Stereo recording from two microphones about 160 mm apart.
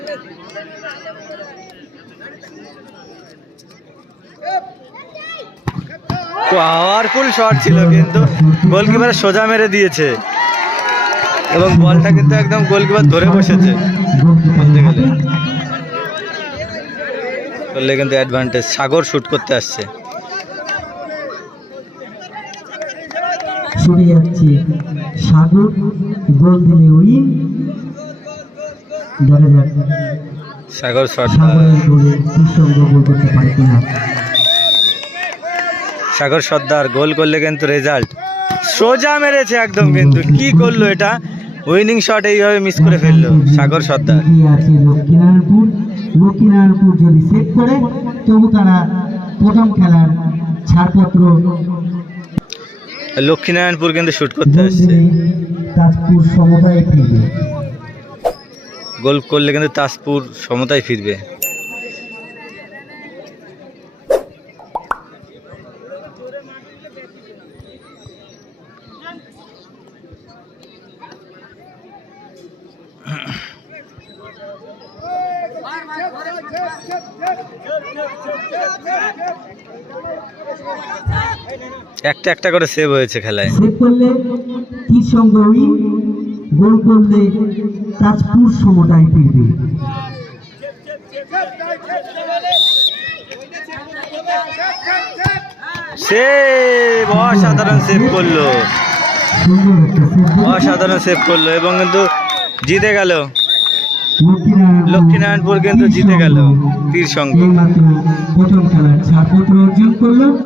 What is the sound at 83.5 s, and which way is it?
Speech, 35° left (ahead or behind).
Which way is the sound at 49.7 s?
60° right (ahead or behind).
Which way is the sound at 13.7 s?
25° left (ahead or behind).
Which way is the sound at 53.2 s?
10° right (ahead or behind).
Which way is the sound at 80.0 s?
55° left (ahead or behind).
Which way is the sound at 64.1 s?
Centre (ahead or behind).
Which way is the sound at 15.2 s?
65° right (ahead or behind).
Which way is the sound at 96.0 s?
10° right (ahead or behind).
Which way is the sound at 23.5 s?
50° left (ahead or behind).